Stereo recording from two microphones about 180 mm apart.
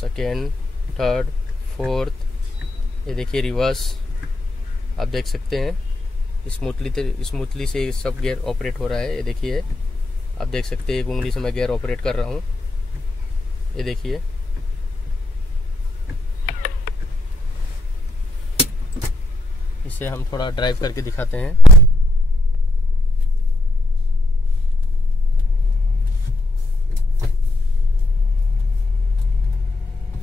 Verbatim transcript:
Second, third, fourth, ये देखिए reverse, आप देख सकते हैं स्मूथली स्मूथली से सब गियर ऑपरेट हो रहा है। ये देखिए आप देख सकते हैं एक उंगली से मैं गियर ऑपरेट कर रहा हूँ। ये देखिए इसे हम थोड़ा ड्राइव करके दिखाते हैं।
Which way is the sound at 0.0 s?
Centre (ahead or behind).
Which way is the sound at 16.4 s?
45° left (ahead or behind).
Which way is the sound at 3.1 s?
5° left (ahead or behind).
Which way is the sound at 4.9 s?
Centre (ahead or behind).